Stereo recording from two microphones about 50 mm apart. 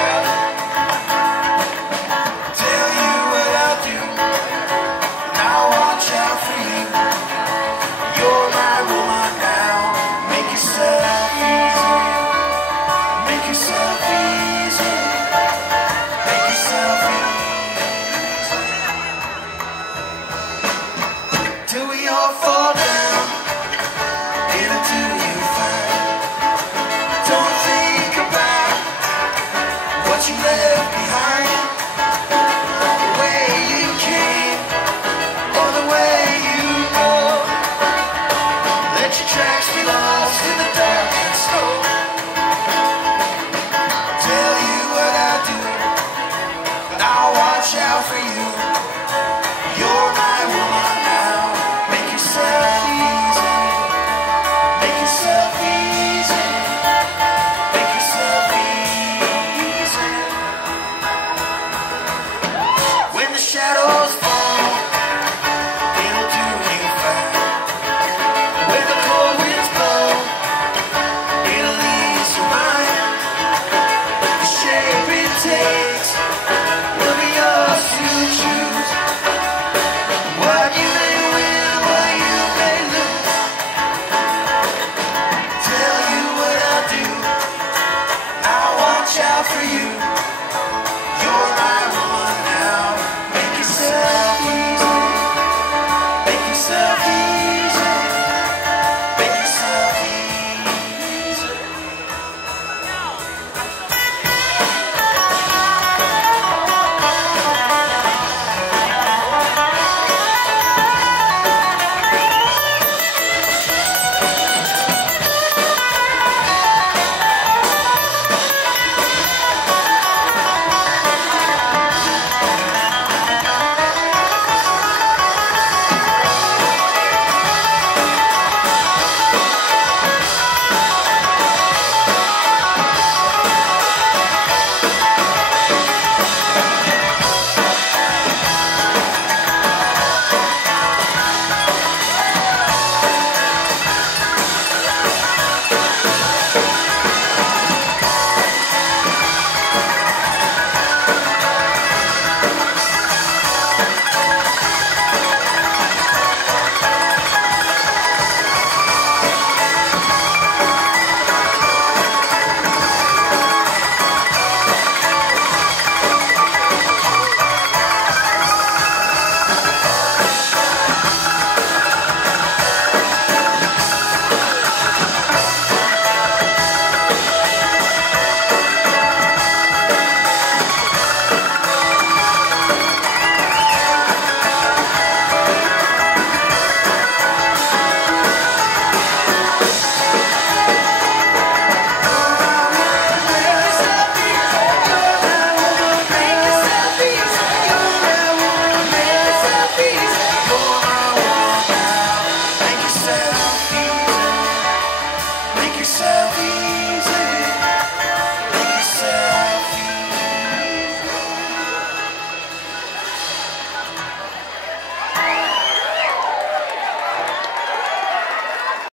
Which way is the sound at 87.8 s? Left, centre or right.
Right.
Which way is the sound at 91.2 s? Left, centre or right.
Right.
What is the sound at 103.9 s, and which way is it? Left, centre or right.
Music, right.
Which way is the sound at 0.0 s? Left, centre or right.
Right.